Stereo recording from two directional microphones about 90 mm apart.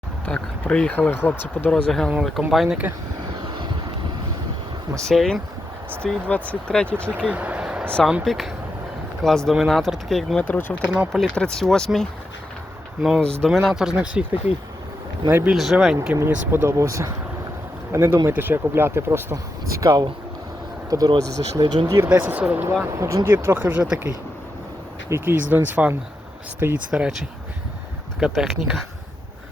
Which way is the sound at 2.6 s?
15° right (ahead or behind).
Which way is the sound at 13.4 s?
Centre (ahead or behind).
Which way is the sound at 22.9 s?
35° right (ahead or behind).